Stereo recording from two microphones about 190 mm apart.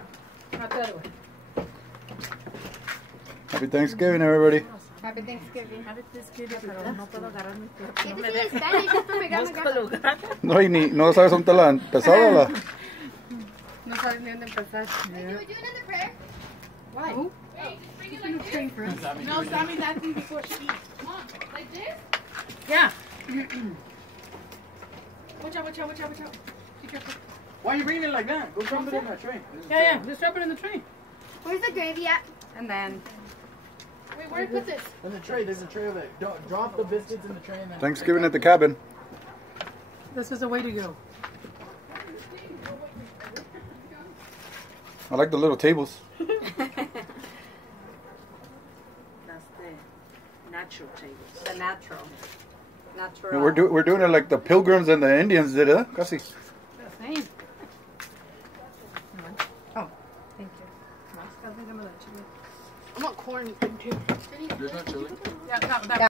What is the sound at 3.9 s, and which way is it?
A man's voice, 15° right (ahead or behind).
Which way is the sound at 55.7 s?
5° right (ahead or behind).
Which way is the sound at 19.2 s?
15° right (ahead or behind).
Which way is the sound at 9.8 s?
10° left (ahead or behind).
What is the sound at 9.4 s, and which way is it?
A woman's voice, 20° left (ahead or behind).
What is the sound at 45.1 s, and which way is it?
Speech, 15° right (ahead or behind).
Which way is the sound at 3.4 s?
10° right (ahead or behind).